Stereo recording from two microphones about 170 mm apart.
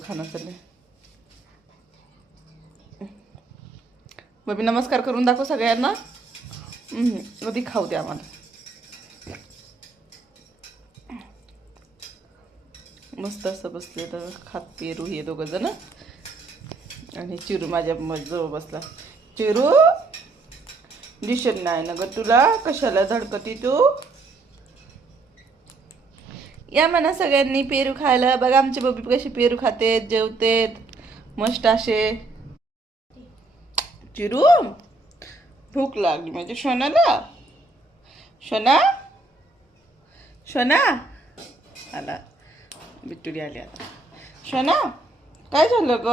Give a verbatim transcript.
खाणं चाललंय. बबी नमस्कार करून दाखव सगळ्यांना. बबी खाऊ द्या आम्हाला. मस्त असं बसले तर खात पेरू हे दोघं जण. आणि चिरू माझ्या जवळ बसला. चिरू दिसत नाही ना ग तुला, कशाला धडपती तू. या म्हणा सगळ्यांनी पेरू खायला. बघा आमची बबी कशी पेरू खाते, जेवतेत मस्त असे. चिरू भूक लागली म्हणजे शोनाला. शोना शोना आला, बिट्टुरी आली आता. शोना काय झालं ग.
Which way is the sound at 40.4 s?
15° left (ahead or behind).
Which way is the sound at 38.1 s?
Centre (ahead or behind).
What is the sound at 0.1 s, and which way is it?
Speech, 10° right (ahead or behind).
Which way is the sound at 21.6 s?
20° right (ahead or behind).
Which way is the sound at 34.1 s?
15° left (ahead or behind).